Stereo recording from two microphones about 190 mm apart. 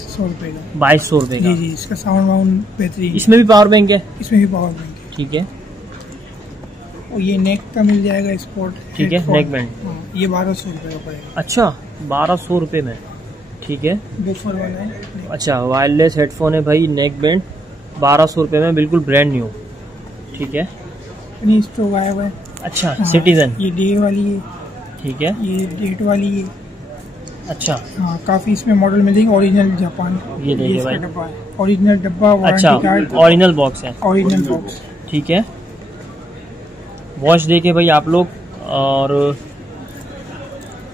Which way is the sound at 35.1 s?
10° right (ahead or behind).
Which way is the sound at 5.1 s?
25° right (ahead or behind).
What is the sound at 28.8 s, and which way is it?
A man's voice, 45° left (ahead or behind).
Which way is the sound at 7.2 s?
55° left (ahead or behind).